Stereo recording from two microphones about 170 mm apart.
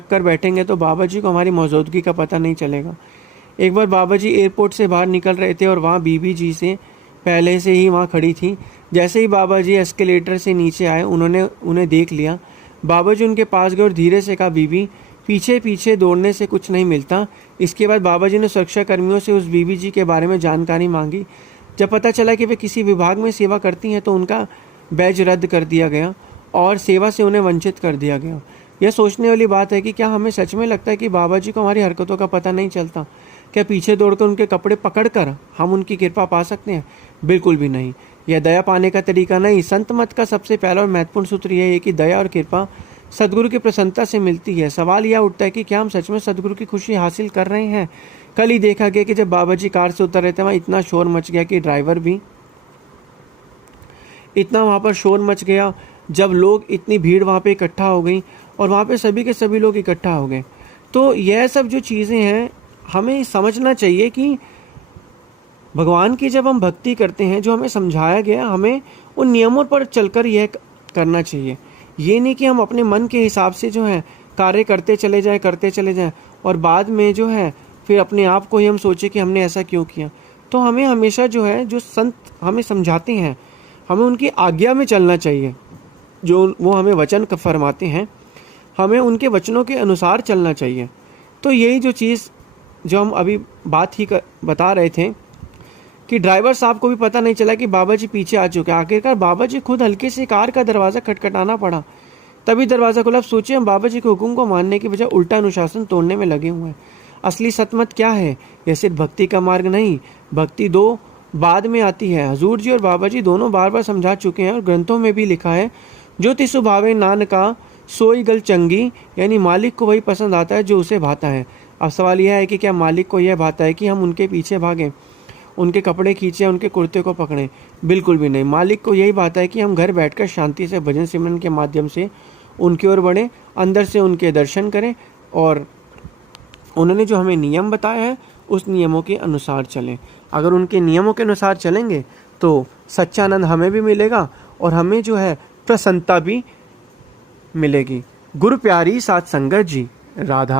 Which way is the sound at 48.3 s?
50° right (ahead or behind).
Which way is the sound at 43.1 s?
45° right (ahead or behind).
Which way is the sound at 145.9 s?
10° right (ahead or behind).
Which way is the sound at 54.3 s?
50° right (ahead or behind).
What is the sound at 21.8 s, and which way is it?
Speech, 45° right (ahead or behind).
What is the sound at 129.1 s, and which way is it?
Speech, 45° right (ahead or behind).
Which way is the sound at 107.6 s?
40° right (ahead or behind).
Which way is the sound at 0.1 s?
50° right (ahead or behind).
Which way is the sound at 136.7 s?
30° right (ahead or behind).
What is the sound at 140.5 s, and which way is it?
Speech, 15° right (ahead or behind).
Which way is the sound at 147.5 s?
10° right (ahead or behind).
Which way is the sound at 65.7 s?
40° right (ahead or behind).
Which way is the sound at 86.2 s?
40° right (ahead or behind).